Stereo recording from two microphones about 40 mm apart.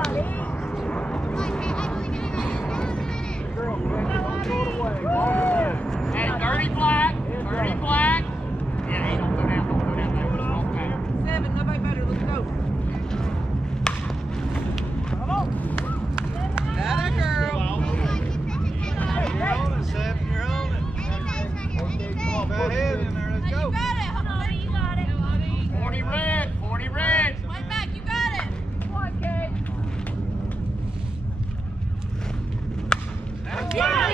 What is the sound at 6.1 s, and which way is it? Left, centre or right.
Vehicle, left.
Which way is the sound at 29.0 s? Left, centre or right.
Left.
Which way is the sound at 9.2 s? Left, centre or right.
Left.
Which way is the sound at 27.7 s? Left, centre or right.
Centre.